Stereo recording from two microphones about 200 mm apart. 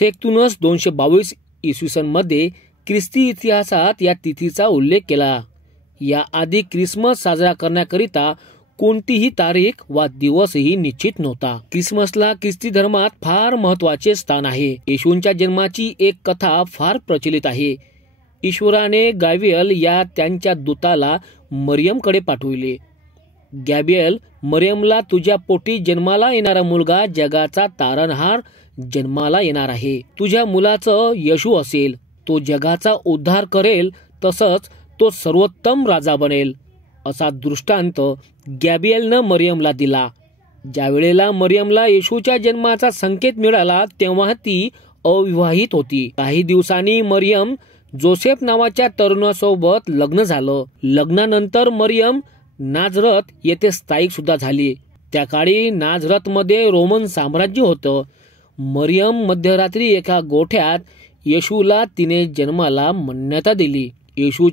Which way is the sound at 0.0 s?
30° left (ahead or behind).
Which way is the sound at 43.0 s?
30° left (ahead or behind).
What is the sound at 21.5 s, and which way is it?
Speech, 35° left (ahead or behind).